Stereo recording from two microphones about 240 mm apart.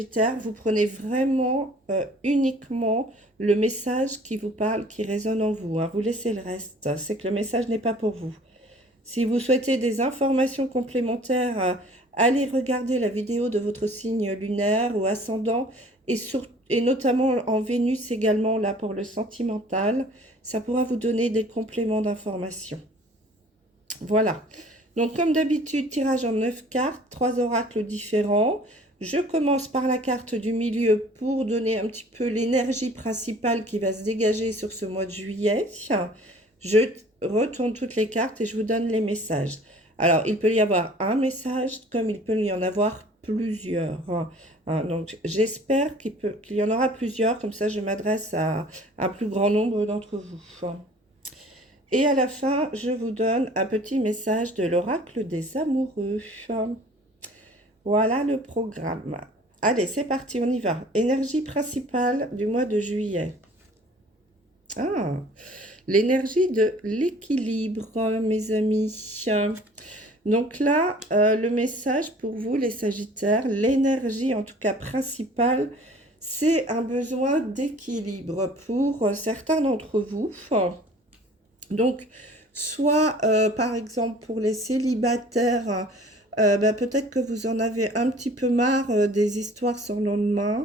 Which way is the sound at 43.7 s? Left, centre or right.
Right.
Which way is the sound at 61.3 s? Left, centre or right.
Right.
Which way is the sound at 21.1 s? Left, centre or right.
Right.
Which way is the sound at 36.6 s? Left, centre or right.
Right.